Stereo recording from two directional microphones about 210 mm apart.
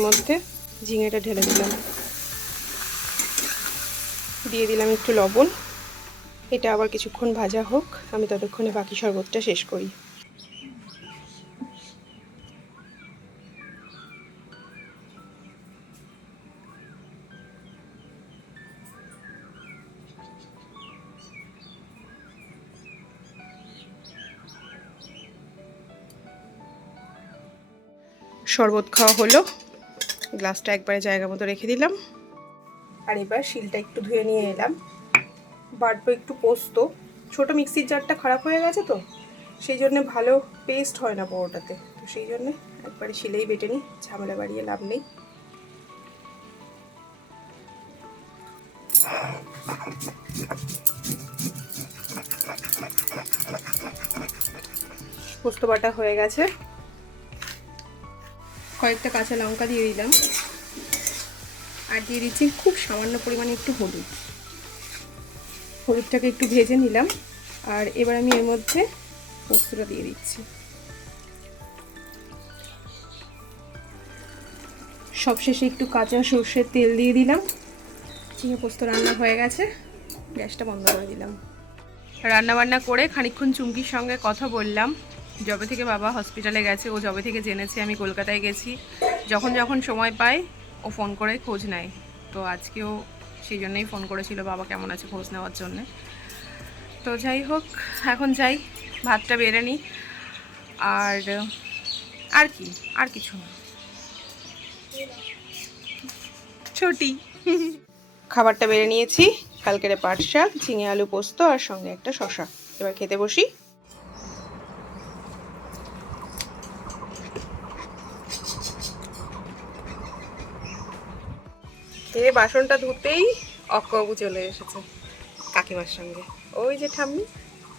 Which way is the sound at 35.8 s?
10° left (ahead or behind).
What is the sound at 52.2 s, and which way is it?
Dog, 5° right (ahead or behind).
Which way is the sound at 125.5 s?
5° right (ahead or behind).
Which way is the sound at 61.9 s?
45° left (ahead or behind).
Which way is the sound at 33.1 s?
10° left (ahead or behind).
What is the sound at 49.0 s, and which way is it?
Music, 15° right (ahead or behind).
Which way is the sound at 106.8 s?
10° right (ahead or behind).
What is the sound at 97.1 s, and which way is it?
Speech, 10° right (ahead or behind).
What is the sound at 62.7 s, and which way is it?
Stir, 45° left (ahead or behind).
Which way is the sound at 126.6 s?
Centre (ahead or behind).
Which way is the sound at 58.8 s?
45° left (ahead or behind).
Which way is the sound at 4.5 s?
Centre (ahead or behind).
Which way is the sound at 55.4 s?
10° left (ahead or behind).